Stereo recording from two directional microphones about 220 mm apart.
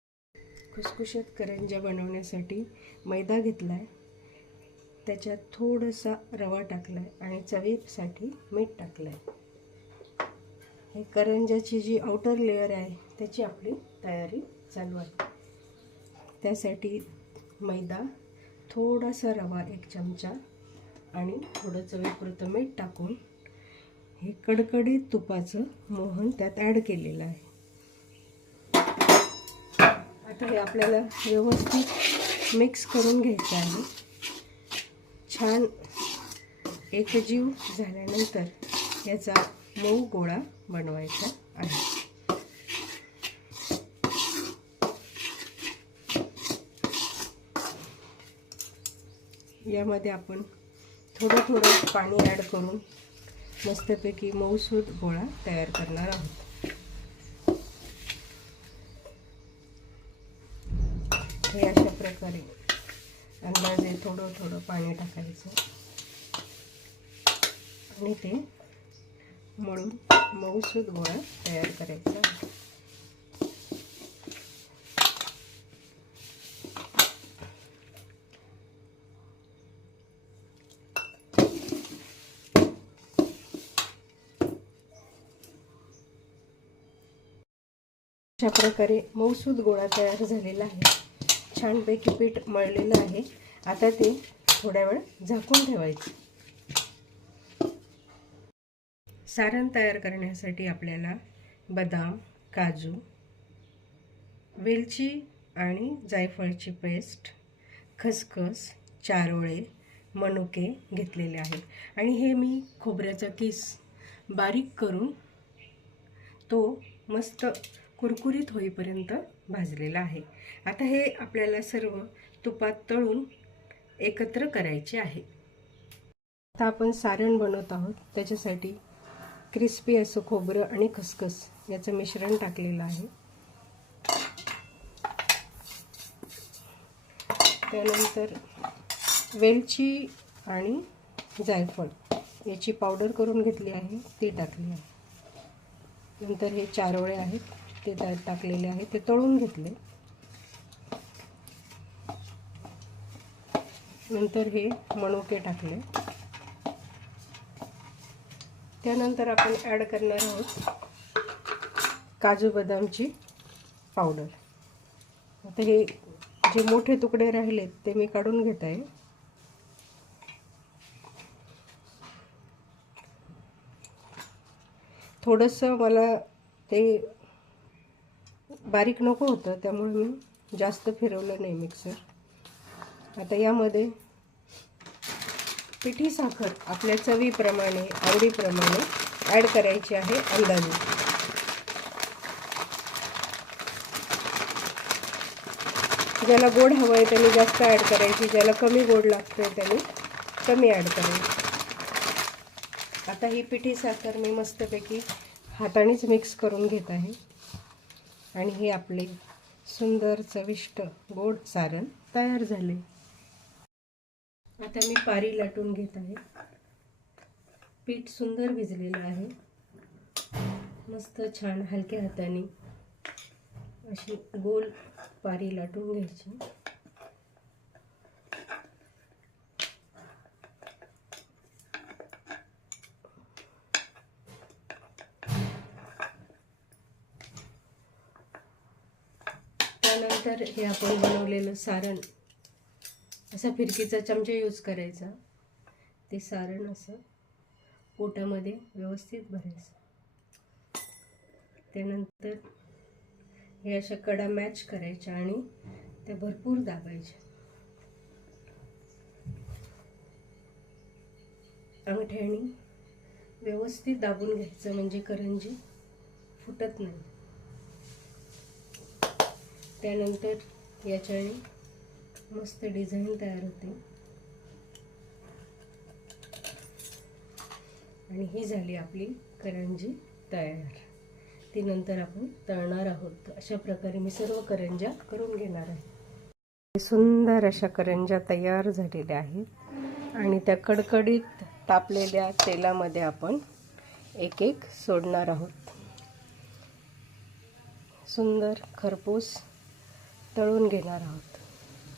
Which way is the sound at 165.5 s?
25° left (ahead or behind).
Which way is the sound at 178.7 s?
20° left (ahead or behind).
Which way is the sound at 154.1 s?
20° left (ahead or behind).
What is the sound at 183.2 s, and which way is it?
Speech, 20° left (ahead or behind).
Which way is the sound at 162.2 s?
15° left (ahead or behind).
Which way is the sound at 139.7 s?
20° left (ahead or behind).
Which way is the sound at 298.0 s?
15° right (ahead or behind).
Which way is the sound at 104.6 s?
60° left (ahead or behind).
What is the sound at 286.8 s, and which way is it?
A woman's voice, 15° right (ahead or behind).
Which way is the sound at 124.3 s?
55° left (ahead or behind).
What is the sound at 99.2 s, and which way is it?
Speech, 60° left (ahead or behind).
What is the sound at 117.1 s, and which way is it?
Speech, 55° left (ahead or behind).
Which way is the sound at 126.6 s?
15° left (ahead or behind).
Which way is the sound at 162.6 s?
15° left (ahead or behind).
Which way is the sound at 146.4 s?
20° left (ahead or behind).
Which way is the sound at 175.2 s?
25° left (ahead or behind).